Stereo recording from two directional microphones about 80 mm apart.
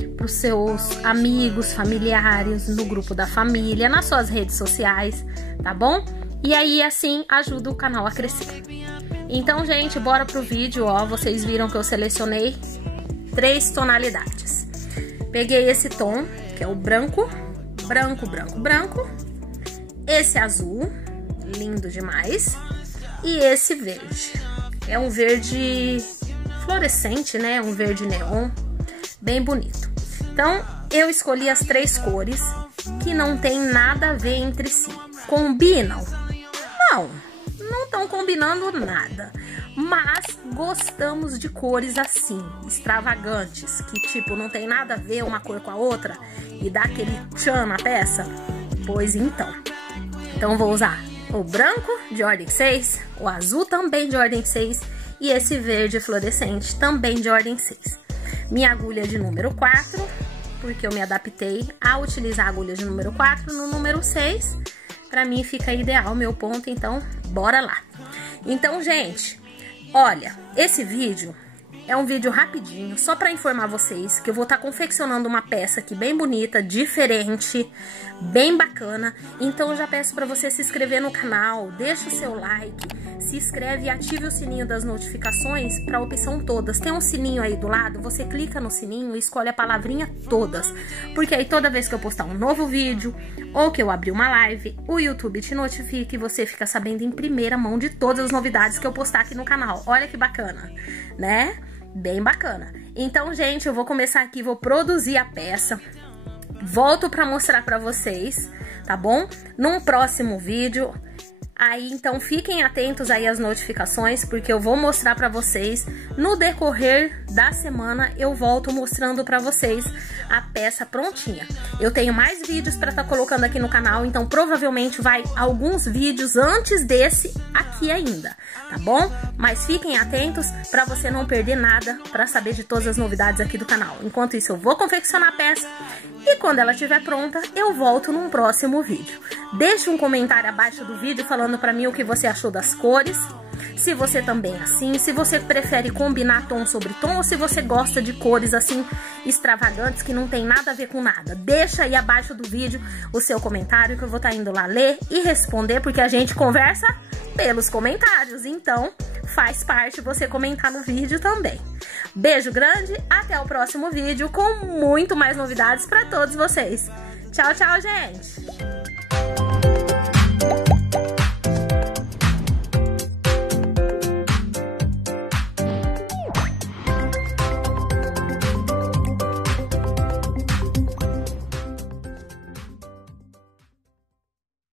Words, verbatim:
para os seus amigos, familiares, no grupo da família, nas suas redes sociais, tá bom? E aí, assim, ajuda o canal a crescer. Então, gente, bora pro vídeo, ó. Vocês viram que eu selecionei três tonalidades. Peguei esse tom, que é o branco, branco, branco, branco. Esse azul, lindo demais. E esse verde. É um verde fluorescente, né? Um verde neon, bem bonito. Então, eu escolhi as três cores que não tem nada a ver entre si. Combinam? Não, não estão combinando nada. Mas gostamos de cores assim, extravagantes, que tipo, não tem nada a ver uma cor com a outra e dá aquele tchan na peça. Pois então. Então, vou usar o branco de ordem seis, o azul também de ordem seis e esse verde fluorescente também de ordem seis. Minha agulha de número quatro, porque eu me adaptei a utilizar a agulha de número quatro no número seis. Pra mim fica ideal o meu ponto, então bora lá. Então, gente, olha, esse vídeo é um vídeo rapidinho, só pra informar vocês que eu vou estar tá confeccionando uma peça aqui bem bonita, diferente, bem bacana. Então eu já peço pra você se inscrever no canal, deixa o seu like, se inscreve e ative o sininho das notificações para a opção todas. Tem um sininho aí do lado, você clica no sininho e escolhe a palavrinha todas. Porque aí toda vez que eu postar um novo vídeo ou que eu abrir uma live, o YouTube te notifica e você fica sabendo em primeira mão de todas as novidades que eu postar aqui no canal. Olha que bacana, né? Bem bacana. Então, gente, eu vou começar aqui, vou produzir a peça. Volto para mostrar para vocês, tá bom? Num próximo vídeo. Aí, então, fiquem atentos aí às notificações, porque eu vou mostrar pra vocês. No decorrer da semana, eu volto mostrando pra vocês a peça prontinha. Eu tenho mais vídeos pra estar colocando aqui no canal, então provavelmente vai alguns vídeos antes desse aqui ainda, tá bom? Mas fiquem atentos pra você não perder nada, pra saber de todas as novidades aqui do canal. Enquanto isso, eu vou confeccionar a peça e quando ela estiver pronta, eu volto num próximo vídeo. Deixe um comentário abaixo do vídeo falando pra mim o que você achou das cores, se você também é assim, se você prefere combinar tom sobre tom ou se você gosta de cores assim extravagantes que não tem nada a ver com nada. Deixa aí abaixo do vídeo o seu comentário que eu vou estar indo lá ler e responder, porque a gente conversa pelos comentários, então faz parte você comentar no vídeo também. Beijo grande, até o próximo vídeo com muito mais novidades para todos vocês. Tchau, tchau, gente!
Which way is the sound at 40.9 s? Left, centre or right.
Left.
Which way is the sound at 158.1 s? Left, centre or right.
Left.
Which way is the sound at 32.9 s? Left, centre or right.
Left.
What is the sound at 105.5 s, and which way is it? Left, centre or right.
A woman's voice, left.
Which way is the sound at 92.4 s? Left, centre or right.
Left.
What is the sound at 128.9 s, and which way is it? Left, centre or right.
A woman's voice, left.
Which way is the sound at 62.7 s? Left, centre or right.
Centre.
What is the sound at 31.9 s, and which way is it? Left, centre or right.
Speech, centre.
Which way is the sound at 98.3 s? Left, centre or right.
Left.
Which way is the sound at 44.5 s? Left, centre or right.
Left.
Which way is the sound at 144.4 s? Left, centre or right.
Left.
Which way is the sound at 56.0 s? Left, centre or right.
Left.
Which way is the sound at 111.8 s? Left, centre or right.
Left.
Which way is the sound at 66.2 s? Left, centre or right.
Centre.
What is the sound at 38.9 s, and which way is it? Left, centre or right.
Speech, left.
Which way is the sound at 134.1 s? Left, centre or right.
Left.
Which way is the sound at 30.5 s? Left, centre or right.
Centre.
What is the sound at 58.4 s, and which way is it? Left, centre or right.
Speech, left.